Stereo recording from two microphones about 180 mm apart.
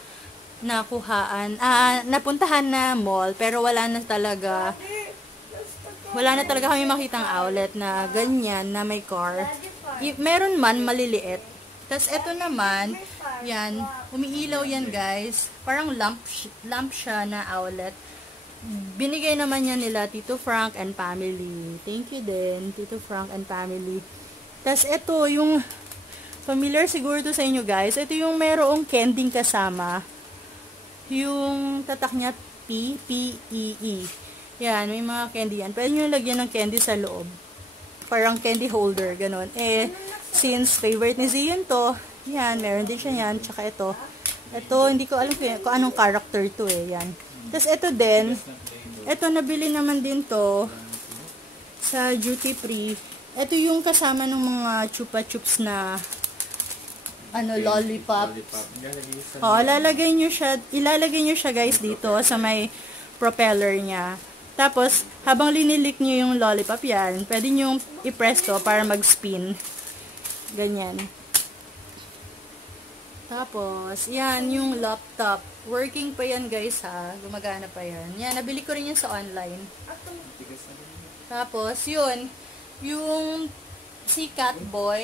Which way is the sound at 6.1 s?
5° right (ahead or behind).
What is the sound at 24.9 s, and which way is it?
A woman's voice, 15° right (ahead or behind).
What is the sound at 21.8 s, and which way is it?
Speech, 20° right (ahead or behind).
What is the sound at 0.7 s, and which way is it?
A woman's voice, centre (ahead or behind).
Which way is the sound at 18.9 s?
5° right (ahead or behind).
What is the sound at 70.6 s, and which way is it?
Speech, 20° right (ahead or behind).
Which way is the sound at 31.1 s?
5° right (ahead or behind).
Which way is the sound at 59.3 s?
15° right (ahead or behind).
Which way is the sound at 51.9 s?
10° right (ahead or behind).